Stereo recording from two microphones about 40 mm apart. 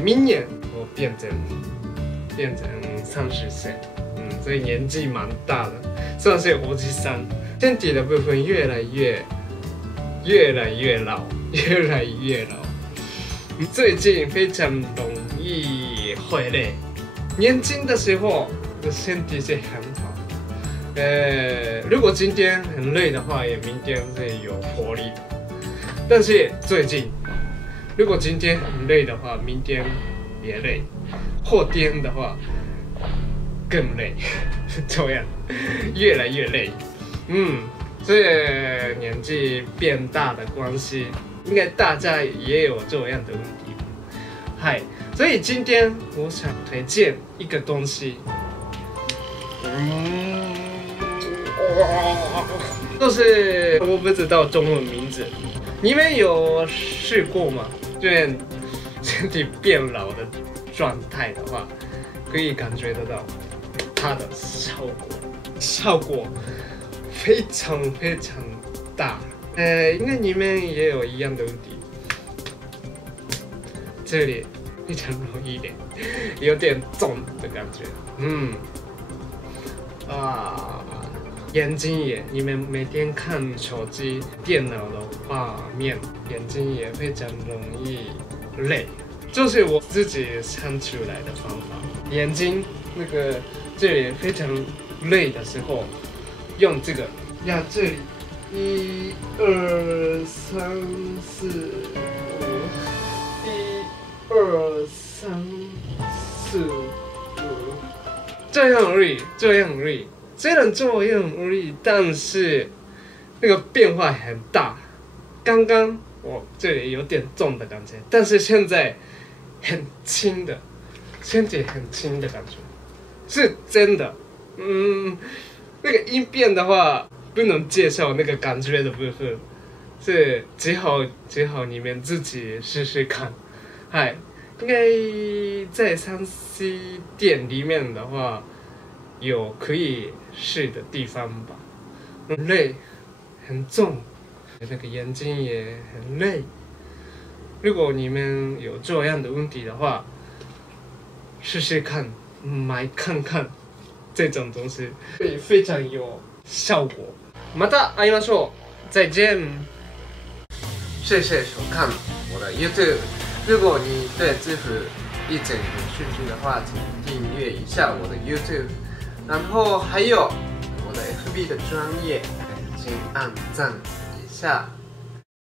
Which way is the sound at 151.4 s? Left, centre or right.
Centre.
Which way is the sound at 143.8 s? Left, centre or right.
Centre.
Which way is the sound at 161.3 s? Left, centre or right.
Centre.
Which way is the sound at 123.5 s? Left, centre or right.
Centre.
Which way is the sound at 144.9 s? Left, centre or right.
Centre.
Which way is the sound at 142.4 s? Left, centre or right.
Centre.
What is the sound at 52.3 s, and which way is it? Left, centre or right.
A man's voice, centre.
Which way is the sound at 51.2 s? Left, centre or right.
Centre.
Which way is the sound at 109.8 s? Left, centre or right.
Centre.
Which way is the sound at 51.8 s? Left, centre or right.
Left.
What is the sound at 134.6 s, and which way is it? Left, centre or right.
A woman's voice, centre.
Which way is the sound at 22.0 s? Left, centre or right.
Centre.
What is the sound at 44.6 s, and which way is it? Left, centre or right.
Speech, centre.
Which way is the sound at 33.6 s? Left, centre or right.
Centre.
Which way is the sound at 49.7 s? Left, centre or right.
Centre.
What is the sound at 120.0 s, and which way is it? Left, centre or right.
Speech, centre.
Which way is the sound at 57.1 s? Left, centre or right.
Centre.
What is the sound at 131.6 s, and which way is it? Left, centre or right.
A woman's voice, centre.